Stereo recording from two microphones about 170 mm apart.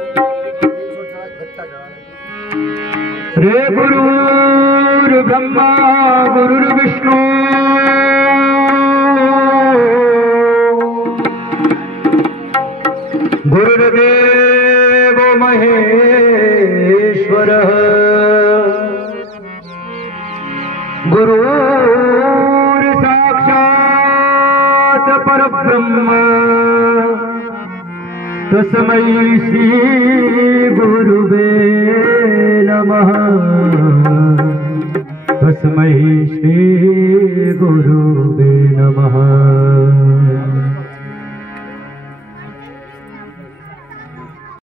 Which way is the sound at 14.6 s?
65° left (ahead or behind).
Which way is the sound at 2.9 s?
15° right (ahead or behind).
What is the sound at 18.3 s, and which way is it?
Music, 35° left (ahead or behind).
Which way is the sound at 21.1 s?
10° left (ahead or behind).